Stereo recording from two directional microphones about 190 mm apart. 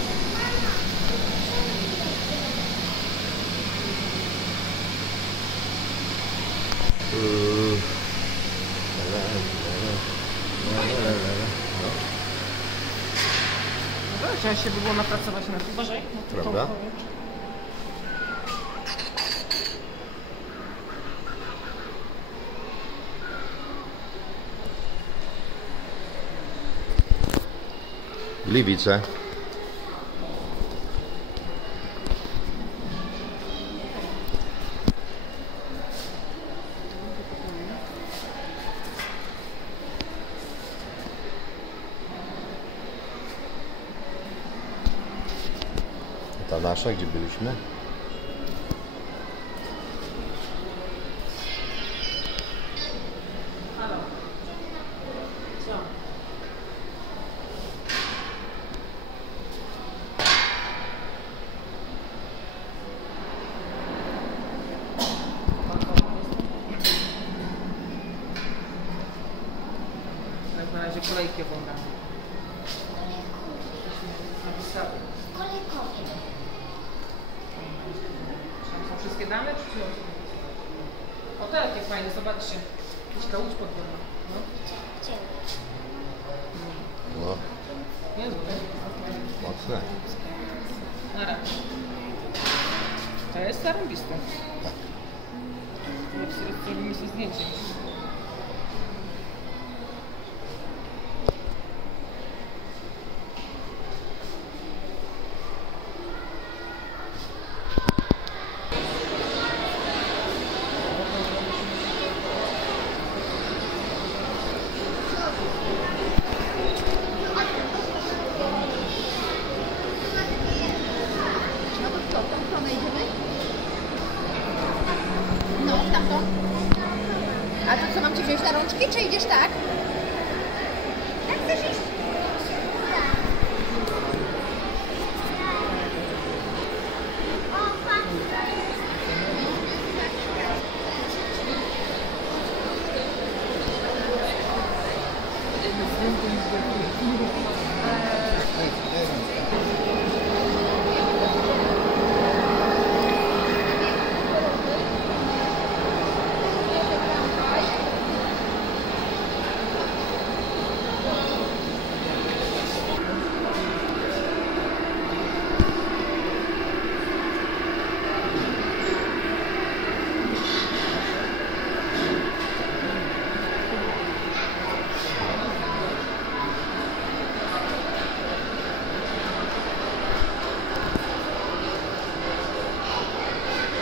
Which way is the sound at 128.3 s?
50° right (ahead or behind).